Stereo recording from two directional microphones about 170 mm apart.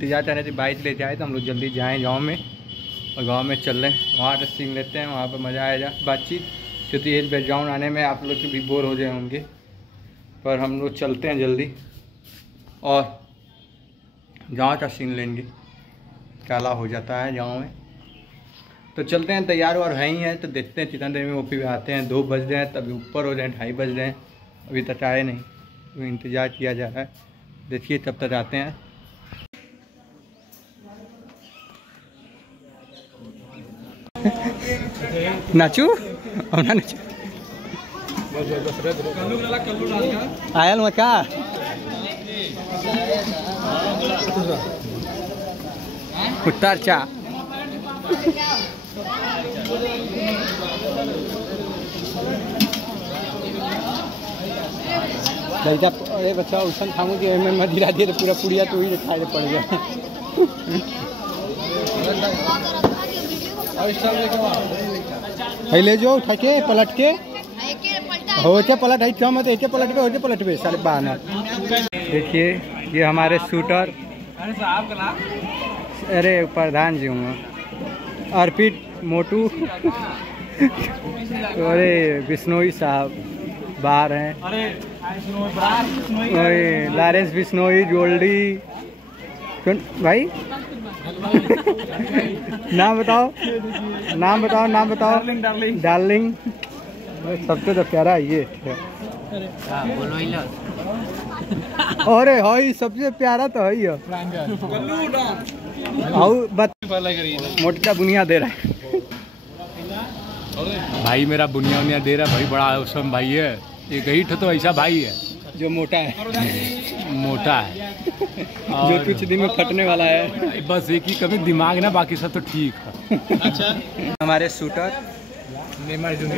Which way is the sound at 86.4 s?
15° right (ahead or behind).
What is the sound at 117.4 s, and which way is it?
Speech, 10° left (ahead or behind).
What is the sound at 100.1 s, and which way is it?
Speech, centre (ahead or behind).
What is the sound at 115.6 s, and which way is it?
Speech, 60° right (ahead or behind).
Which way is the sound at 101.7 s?
35° right (ahead or behind).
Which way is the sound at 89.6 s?
15° right (ahead or behind).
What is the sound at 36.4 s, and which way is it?
A man's voice, 25° right (ahead or behind).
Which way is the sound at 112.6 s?
5° left (ahead or behind).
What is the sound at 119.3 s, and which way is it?
Speech, 40° right (ahead or behind).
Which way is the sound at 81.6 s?
15° right (ahead or behind).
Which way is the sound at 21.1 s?
5° right (ahead or behind).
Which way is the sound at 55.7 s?
30° right (ahead or behind).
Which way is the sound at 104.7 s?
90° right.